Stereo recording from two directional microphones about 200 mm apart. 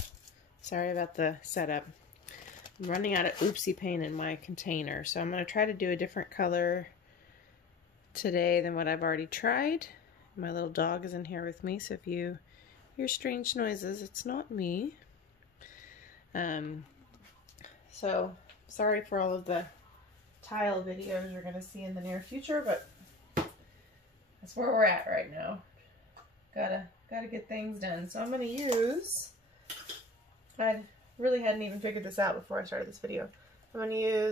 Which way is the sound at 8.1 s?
45° left (ahead or behind).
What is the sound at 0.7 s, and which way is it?
Speech, 40° left (ahead or behind).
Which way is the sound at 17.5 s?
35° left (ahead or behind).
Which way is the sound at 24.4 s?
45° right (ahead or behind).